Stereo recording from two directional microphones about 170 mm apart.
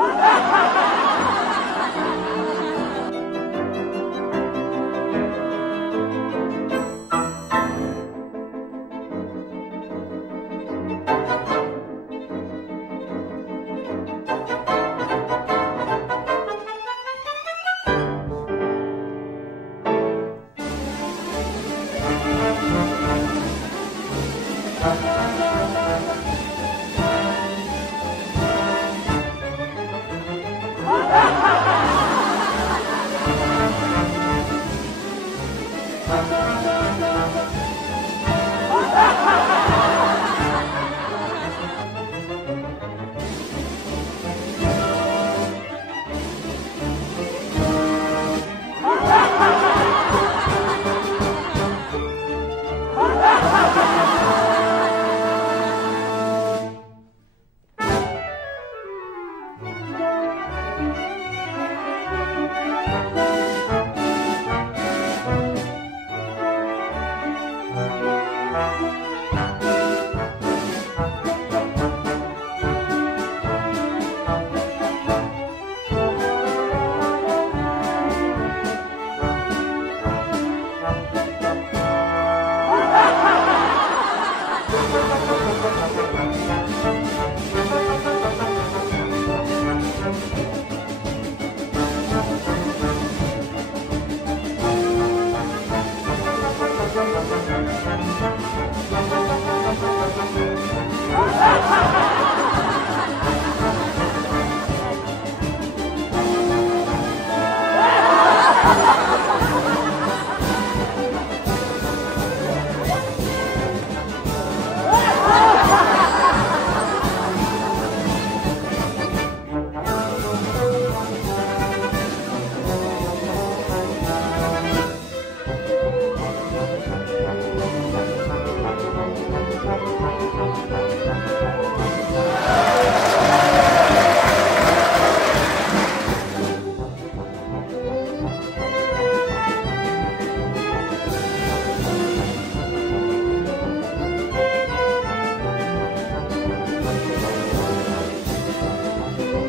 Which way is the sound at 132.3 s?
Centre (ahead or behind).